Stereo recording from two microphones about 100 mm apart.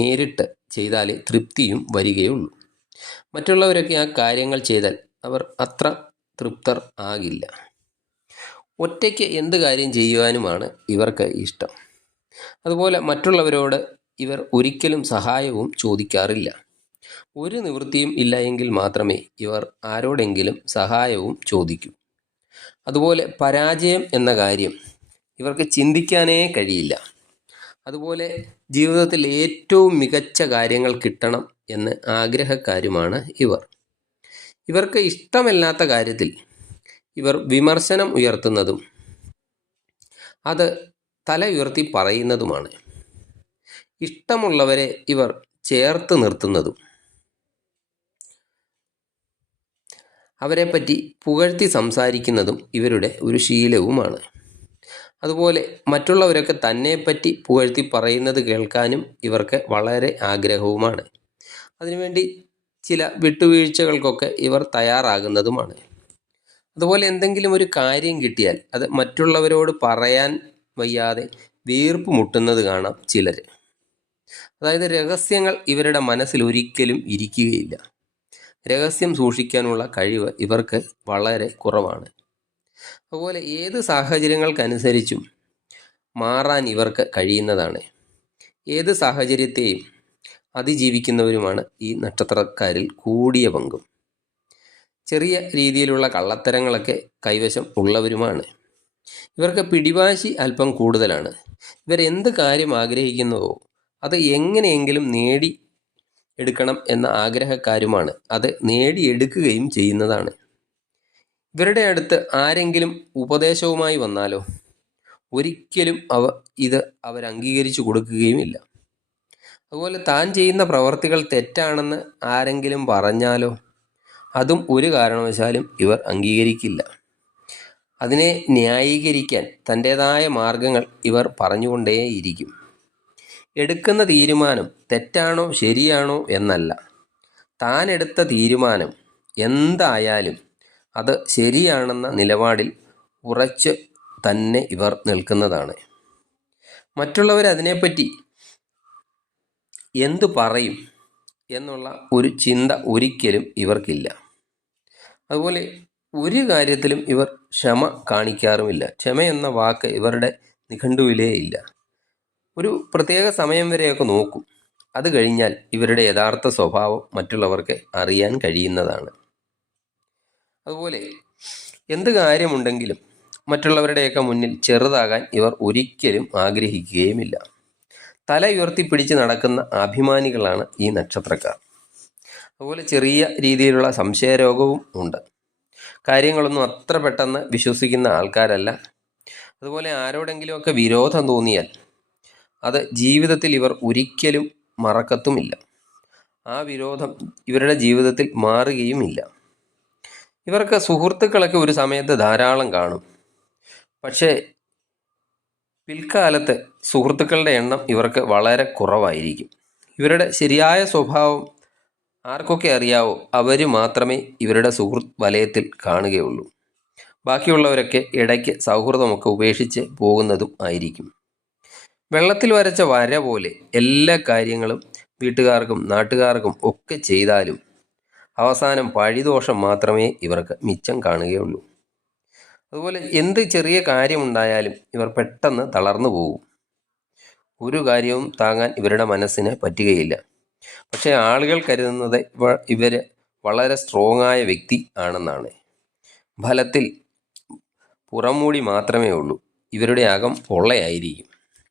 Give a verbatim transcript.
നേരിട്ട് ചെയ്താലേ തൃപ്തിയും വരികയുള്ളൂ. മറ്റുള്ളവരൊക്കെ ആ കാര്യങ്ങൾ ചെയ്താൽ അവർ അത്ര തൃപ്തർ ആകില്ല. ഒറ്റയ്ക്ക് എന്ത് കാര്യം ചെയ്യുവാനുമാണ് ഇവർക്ക് ഇഷ്ടം. അതുപോലെ മറ്റുള്ളവരോട് ഇവർ ഒരിക്കലും സഹായവും ചോദിക്കാറില്ല. ഒരു നിവൃത്തിയും ഇല്ല എങ്കിൽ മാത്രമേ ഇവർ ആരോടെങ്കിലും സഹായവും ചോദിക്കൂ. അതുപോലെ പരാജയം എന്ന കാര്യം ഇവർക്ക് ചിന്തിക്കാനേ കഴിയില്ല. അതുപോലെ ജീവിതത്തിൽ ഏറ്റവും മികച്ച കാര്യങ്ങൾ കിട്ടണം എന്ന് ആഗ്രഹക്കാരുമാണ് ഇവർ. ഇവർക്ക് ഇഷ്ടമല്ലാത്ത കാര്യത്തിൽ ഇവർ വിമർശനം ഉയർത്തുന്നതും അത് തല ഉയർത്തി പറയുന്നതുമാണ്. ഇഷ്ടമുള്ളവരെ ഇവർ ചേർത്ത് നിർത്തുന്നതും അവരെപ്പറ്റി പുകഴ്ത്തി സംസാരിക്കുന്നതും ഇവരുടെ ഒരു ശീലവുമാണ്. അതുപോലെ മറ്റുള്ളവരൊക്കെ തന്നെപ്പറ്റി പുകഴ്ത്തി പറയുന്നത് കേൾക്കാനും ഇവർക്ക് വളരെ ആഗ്രഹവുമാണ്. അതിനുവേണ്ടി ചില വിട്ടുവീഴ്ചകൾക്കൊക്കെ ഇവർ തയ്യാറാകുന്നതുമാണ്. അതുപോലെ എന്തെങ്കിലും ഒരു കാര്യം കിട്ടിയാൽ അത് മറ്റുള്ളവരോട് പറയാൻ വയ്യാതെ വീർപ്പ് മുട്ടുന്നത് കാണാം ചിലർ. അതായത് രഹസ്യങ്ങൾ ഇവരുടെ മനസ്സിൽ ഒരിക്കലും ഇരിക്കുകയില്ല. രഹസ്യം സൂക്ഷിക്കാനുള്ള കഴിവ് ഇവർക്ക് വളരെ കുറവാണ്. അതുപോലെ ഏത് സാഹചര്യങ്ങൾക്കനുസരിച്ചും മാറാൻ ഇവർക്ക് കഴിയുന്നതാണ്. ഏത് സാഹചര്യത്തെയും അതിജീവിക്കുന്നവരുമാണ് ഈ നക്ഷത്രക്കാരിൽ കൂടിയ പങ്കും. ചെറിയ രീതിയിലുള്ള കള്ളത്തരങ്ങളൊക്കെ കൈവശം ഉള്ളവരുമാണ്. ഇവർക്ക് പിടിവാശി അല്പം കൂടുതലാണ്. ഇവരെന്ത് കാര്യം ആഗ്രഹിക്കുന്നുവോ അത് എങ്ങനെയെങ്കിലും നേടി എടുക്കണം എന്ന ആഗ്രഹക്കാരുമാണ്. അത് നേടിയെടുക്കുകയും ചെയ്യുന്നതാണ്. ഇവരുടെ അടുത്ത് ആരെങ്കിലും ഉപദേശവുമായി വന്നാലോ ഒരിക്കലും അവ ഇത് അവർ അംഗീകരിച്ചു കൊടുക്കുകയുമില്ല. അതുപോലെ താൻ ചെയ്യുന്ന പ്രവർത്തികൾ തെറ്റാണെന്ന് ആരെങ്കിലും പറഞ്ഞാലോ അതും ഒരു കാരണവശാലും ഇവർ അംഗീകരിക്കില്ല. അതിനെ ന്യായീകരിക്കാൻ തൻ്റേതായ മാർഗങ്ങൾ ഇവർ പറഞ്ഞുകൊണ്ടേയിരിക്കും. എടുക്കുന്ന തീരുമാനം തെറ്റാണോ ശരിയാണോ എന്നല്ല, താൻ എടുത്ത തീരുമാനം എന്തായാലും അത് ശരിയാണെന്ന നിലപാടിൽ ഉറച്ച് തന്നെ ഇവർ നിൽക്കുന്നതാണ്. മറ്റുള്ളവരതിനെപ്പറ്റി എന്തു പറയും എന്നുള്ള ഒരു ചിന്ത ഒരിക്കലും ഇവർക്കില്ല. അതുപോലെ ഒരു കാര്യത്തിലും ഇവർ ക്ഷമ കാണിക്കാറുമില്ല. ക്ഷമയെന്ന വാക്ക് ഇവരുടെ നിഘണ്ടുവിലേ ഇല്ല. ഒരു പ്രത്യേക സമയം വരെയൊക്കെ നോക്കും. അത് കഴിഞ്ഞാൽ ഇവരുടെ യഥാർത്ഥ സ്വഭാവം മറ്റുള്ളവർക്ക് അറിയാൻ കഴിയുന്നതാണ്. അതുപോലെ എന്ത് കാര്യമുണ്ടെങ്കിലും മറ്റുള്ളവരുടെയൊക്കെ മുന്നിൽ ചെറുതാകാൻ ഇവർ ഒരിക്കലും ആഗ്രഹിക്കുകയുമില്ല. തല ഉയർത്തിപ്പിടിച്ച് നടക്കുന്ന അഭിമാനികളാണ് ഈ നക്ഷത്രക്കാർ. അതുപോലെ ചെറിയ രീതിയിലുള്ള സംശയരോഗവും ഉണ്ട്. കാര്യങ്ങളൊന്നും അത്ര പെട്ടെന്ന് വിശ്വസിക്കുന്ന ആൾക്കാരല്ല. അതുപോലെ ആരോടെങ്കിലുമൊക്കെ വിരോധം തോന്നിയാൽ അത് ജീവിതത്തിൽ ഇവർ ഒരിക്കലും മറക്കത്തുമില്ല. ആ വിരോധം ഇവരുടെ ജീവിതത്തിൽ മാറുകയുമില്ല. ഇവർക്ക് സുഹൃത്തുക്കളൊക്കെ ഒരു സമയത്ത് ധാരാളം കാണും. പക്ഷേ പിൽക്കാലത്ത് സുഹൃത്തുക്കളുടെ എണ്ണം ഇവർക്ക് വളരെ കുറവായിരിക്കും. ഇവരുടെ ശരിയായ സ്വഭാവം ആർക്കൊക്കെ അറിയാവോ അവർ മാത്രമേ ഇവരുടെ സുഹൃത്ത് വലയത്തിൽ കാണുകയുള്ളൂ. ബാക്കിയുള്ളവരൊക്കെ ഇടയ്ക്ക് സൗഹൃദമൊക്കെ ഉപേക്ഷിച്ച് പോകുന്നതും ആയിരിക്കും. വെള്ളത്തിൽ വരച്ച വര പോലെ എല്ലാ കാര്യങ്ങളും വീട്ടുകാർക്കും നാട്ടുകാർക്കും ഒക്കെ ചെയ്താലും അവസാനം പഴിദോഷം മാത്രമേ ഇവർക്ക് മിച്ചം കാണുകയുള്ളൂ. അതുപോലെ എന്ത് ചെറിയ കാര്യമുണ്ടായാലും ഇവർ പെട്ടെന്ന് തളർന്നു പോകും. ഒരു കാര്യവും താങ്ങാൻ ഇവരുടെ മനസ്സിന് പറ്റുകയില്ല. പക്ഷേ ആളുകൾ കരുതുന്നത് ഇവർ വളരെ സ്ട്രോങ് ആയ വ്യക്തി ആണെന്നാണ്. ഫലത്തിൽ പുറംമൂടി മാത്രമേ ഉള്ളൂ. ഇവരുടെ അകം പൊള്ളയായിരിക്കും.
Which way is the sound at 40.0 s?
35° left (ahead or behind).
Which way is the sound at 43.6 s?
35° left (ahead or behind).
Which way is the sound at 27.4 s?
40° left (ahead or behind).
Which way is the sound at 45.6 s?
30° left (ahead or behind).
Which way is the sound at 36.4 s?
15° left (ahead or behind).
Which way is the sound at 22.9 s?
55° left (ahead or behind).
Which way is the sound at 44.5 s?
35° left (ahead or behind).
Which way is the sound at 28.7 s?
25° left (ahead or behind).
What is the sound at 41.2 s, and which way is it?
Speech, 30° left (ahead or behind).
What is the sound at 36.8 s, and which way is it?
Speech, 35° left (ahead or behind).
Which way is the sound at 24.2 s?
25° left (ahead or behind).